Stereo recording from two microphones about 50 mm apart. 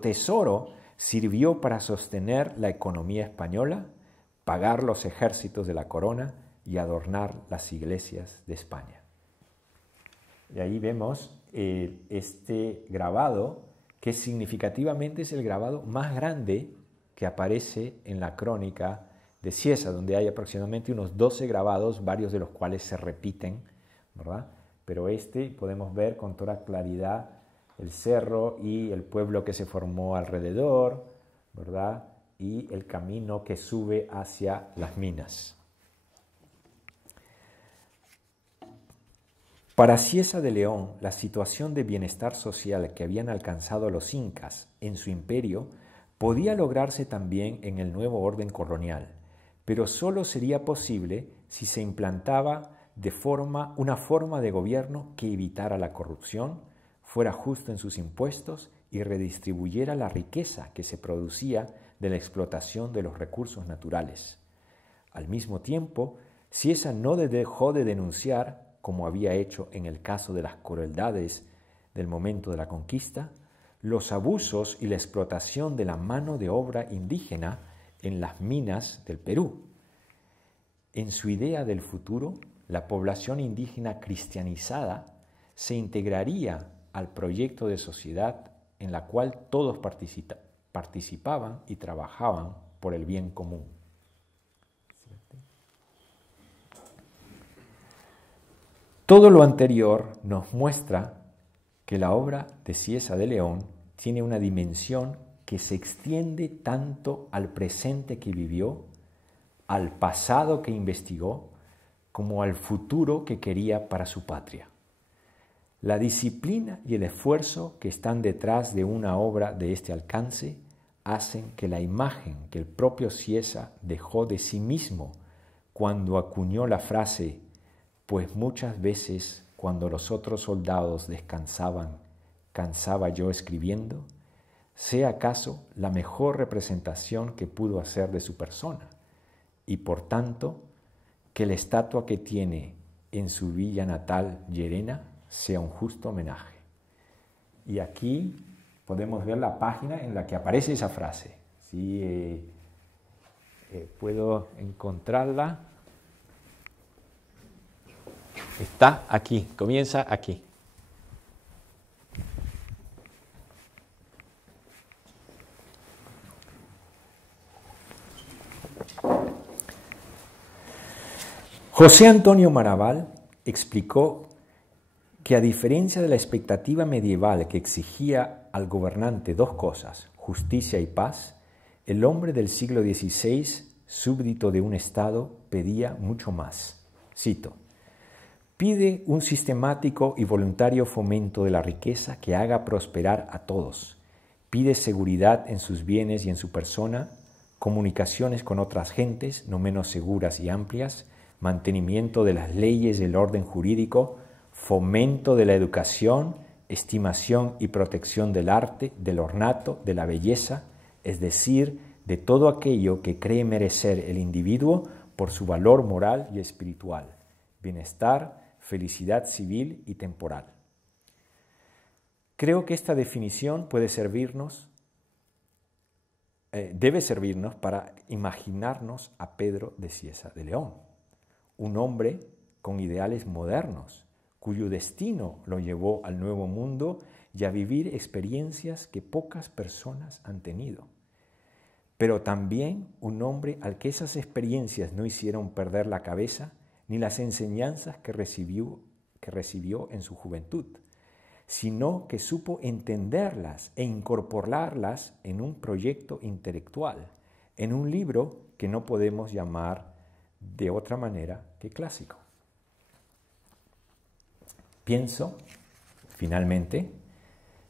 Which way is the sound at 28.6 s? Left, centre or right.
Left.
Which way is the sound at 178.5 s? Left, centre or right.
Left.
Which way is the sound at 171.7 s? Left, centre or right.
Left.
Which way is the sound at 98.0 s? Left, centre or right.
Centre.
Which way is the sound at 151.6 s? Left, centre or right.
Left.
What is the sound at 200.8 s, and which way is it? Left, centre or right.
Speech, left.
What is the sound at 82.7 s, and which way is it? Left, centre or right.
Speech, left.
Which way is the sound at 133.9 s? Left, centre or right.
Left.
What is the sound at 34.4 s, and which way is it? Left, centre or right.
Speech, left.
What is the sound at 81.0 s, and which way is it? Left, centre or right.
Speech, left.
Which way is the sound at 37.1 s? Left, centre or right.
Left.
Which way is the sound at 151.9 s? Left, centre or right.
Left.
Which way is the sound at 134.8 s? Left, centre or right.
Left.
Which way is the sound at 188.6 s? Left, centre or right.
Left.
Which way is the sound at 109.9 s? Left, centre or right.
Left.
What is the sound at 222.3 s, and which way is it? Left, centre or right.
Speech, left.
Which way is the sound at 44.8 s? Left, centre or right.
Left.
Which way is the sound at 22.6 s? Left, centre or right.
Left.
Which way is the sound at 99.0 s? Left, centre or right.
Left.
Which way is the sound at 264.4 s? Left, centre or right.
Left.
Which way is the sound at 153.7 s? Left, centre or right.
Left.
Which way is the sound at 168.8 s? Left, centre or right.
Left.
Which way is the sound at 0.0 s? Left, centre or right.
Left.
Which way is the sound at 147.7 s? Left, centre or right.
Left.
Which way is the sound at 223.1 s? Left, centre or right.
Left.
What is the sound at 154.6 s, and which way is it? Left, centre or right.
Speech, left.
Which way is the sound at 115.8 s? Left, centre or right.
Left.